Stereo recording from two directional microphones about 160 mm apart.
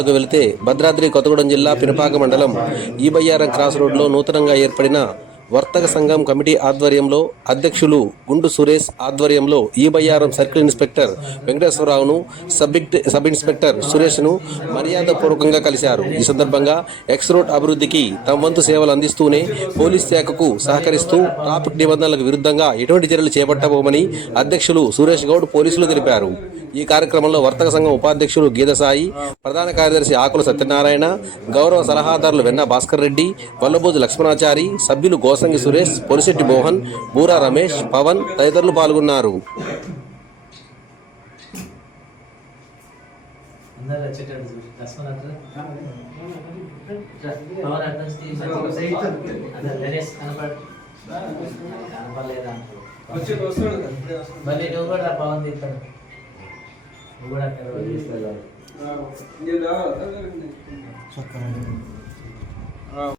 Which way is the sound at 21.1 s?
35° right (ahead or behind).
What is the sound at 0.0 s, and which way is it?
A man's voice, 35° right (ahead or behind).